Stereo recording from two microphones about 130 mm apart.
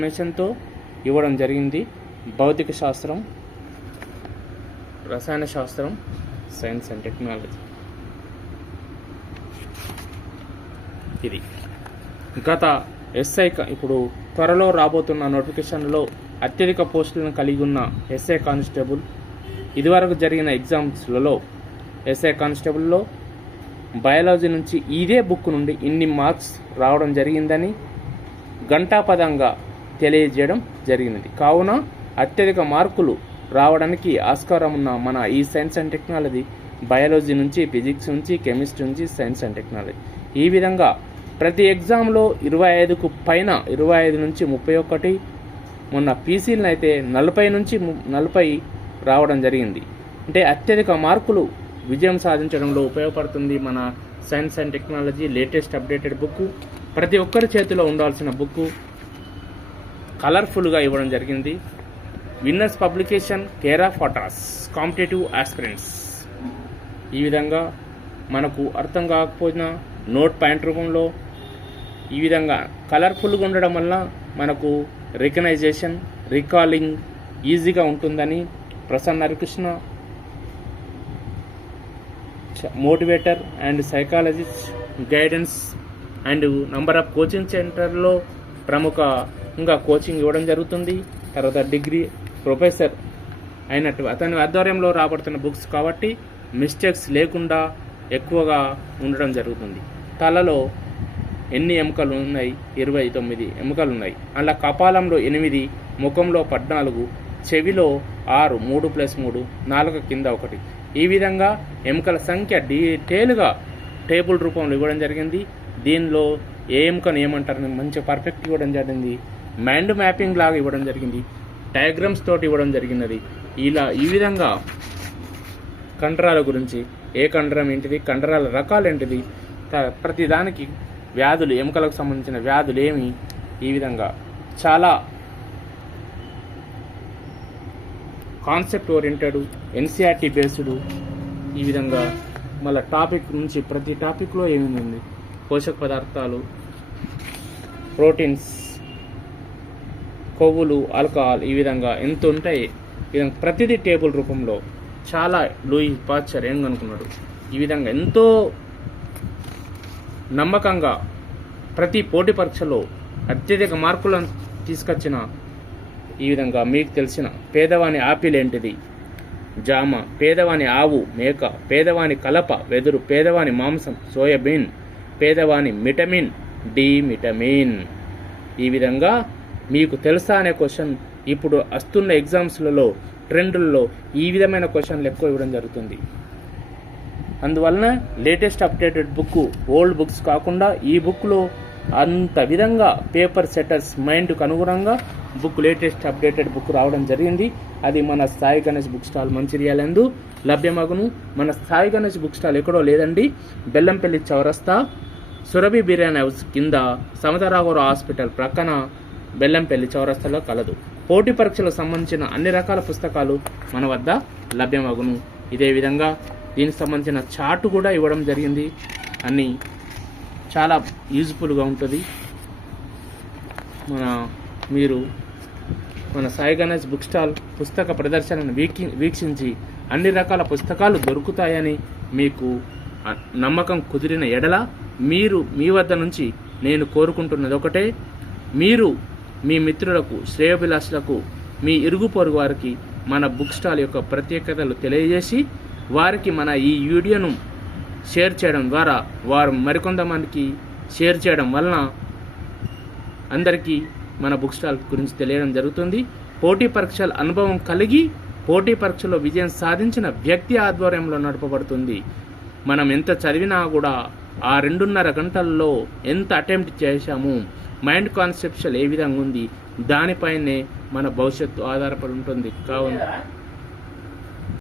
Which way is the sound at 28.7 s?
10° left (ahead or behind).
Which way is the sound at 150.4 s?
10° left (ahead or behind).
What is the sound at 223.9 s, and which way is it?
Speech, centre (ahead or behind).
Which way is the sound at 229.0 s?
5° left (ahead or behind).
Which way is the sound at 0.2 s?
5° left (ahead or behind).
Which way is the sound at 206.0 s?
5° left (ahead or behind).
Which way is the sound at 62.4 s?
5° left (ahead or behind).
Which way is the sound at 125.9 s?
Centre (ahead or behind).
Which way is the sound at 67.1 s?
15° left (ahead or behind).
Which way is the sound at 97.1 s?
10° left (ahead or behind).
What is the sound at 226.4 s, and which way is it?
Speech, 10° left (ahead or behind).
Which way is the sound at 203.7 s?
20° left (ahead or behind).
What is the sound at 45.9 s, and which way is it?
Speech, 10° left (ahead or behind).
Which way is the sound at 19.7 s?
10° left (ahead or behind).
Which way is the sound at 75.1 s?
5° left (ahead or behind).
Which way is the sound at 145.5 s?
5° left (ahead or behind).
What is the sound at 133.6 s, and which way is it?
A man's voice, 10° left (ahead or behind).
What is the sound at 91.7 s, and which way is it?
Speech, 15° left (ahead or behind).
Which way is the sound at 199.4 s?
10° left (ahead or behind).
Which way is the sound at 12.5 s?
Centre (ahead or behind).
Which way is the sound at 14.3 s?
20° left (ahead or behind).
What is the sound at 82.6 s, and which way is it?
Speech, 15° left (ahead or behind).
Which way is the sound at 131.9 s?
15° left (ahead or behind).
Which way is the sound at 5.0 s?
5° left (ahead or behind).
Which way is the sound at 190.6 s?
20° left (ahead or behind).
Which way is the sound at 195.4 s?
5° left (ahead or behind).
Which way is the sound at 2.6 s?
5° left (ahead or behind).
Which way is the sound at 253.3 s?
Centre (ahead or behind).